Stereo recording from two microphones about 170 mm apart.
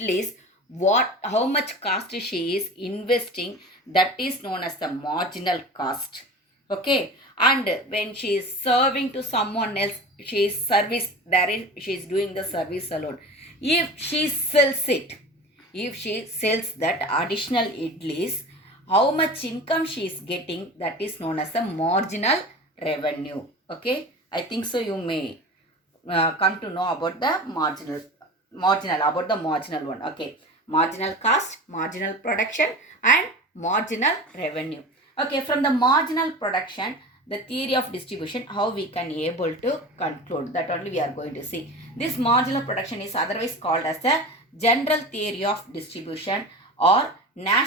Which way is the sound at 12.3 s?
30° left (ahead or behind).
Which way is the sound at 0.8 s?
45° left (ahead or behind).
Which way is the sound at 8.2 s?
75° left (ahead or behind).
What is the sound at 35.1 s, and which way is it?
Speech, 25° left (ahead or behind).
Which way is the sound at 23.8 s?
25° left (ahead or behind).